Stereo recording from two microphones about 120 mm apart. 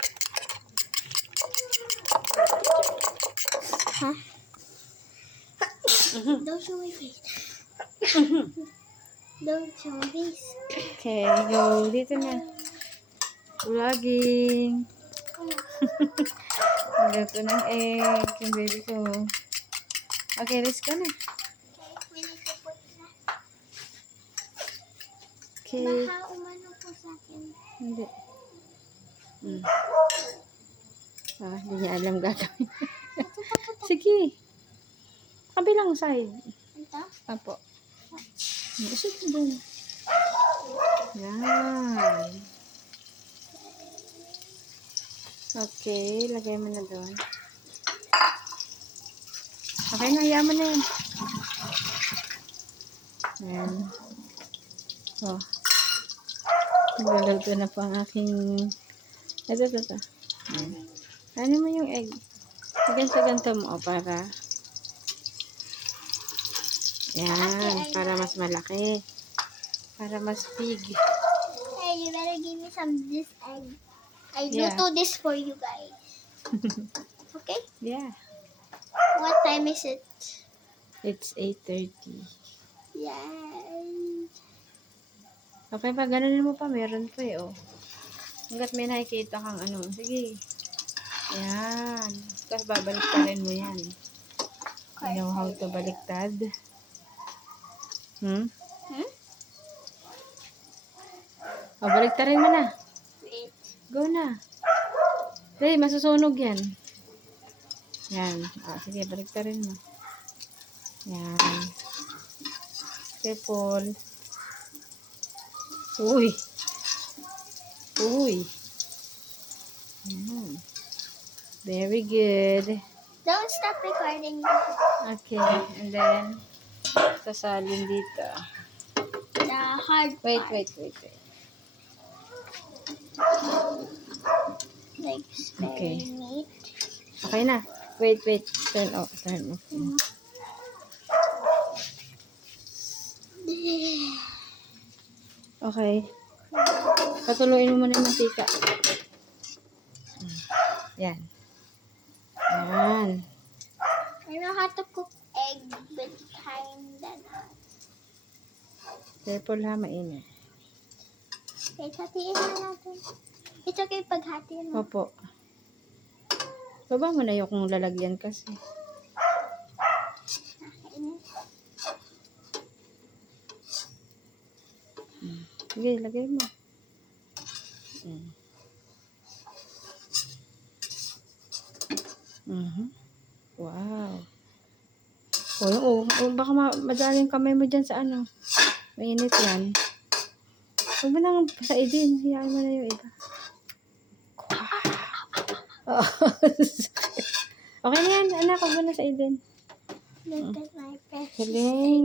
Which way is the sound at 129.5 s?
55° left (ahead or behind).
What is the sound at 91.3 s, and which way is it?
Speech, 15° right (ahead or behind).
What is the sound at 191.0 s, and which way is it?
Speech, 35° right (ahead or behind).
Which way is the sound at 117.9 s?
30° right (ahead or behind).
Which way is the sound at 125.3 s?
40° right (ahead or behind).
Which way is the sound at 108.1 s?
20° right (ahead or behind).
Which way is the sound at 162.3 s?
15° right (ahead or behind).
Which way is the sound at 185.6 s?
35° right (ahead or behind).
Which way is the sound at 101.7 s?
30° right (ahead or behind).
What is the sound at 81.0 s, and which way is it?
A woman's voice, 30° right (ahead or behind).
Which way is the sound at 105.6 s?
30° right (ahead or behind).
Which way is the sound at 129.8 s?
45° left (ahead or behind).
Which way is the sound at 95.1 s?
20° right (ahead or behind).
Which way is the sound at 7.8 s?
20° right (ahead or behind).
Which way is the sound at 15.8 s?
25° right (ahead or behind).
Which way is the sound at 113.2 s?
25° right (ahead or behind).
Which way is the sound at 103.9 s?
30° right (ahead or behind).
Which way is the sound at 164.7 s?
35° right (ahead or behind).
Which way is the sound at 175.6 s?
30° right (ahead or behind).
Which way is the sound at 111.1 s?
25° right (ahead or behind).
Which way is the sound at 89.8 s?
15° right (ahead or behind).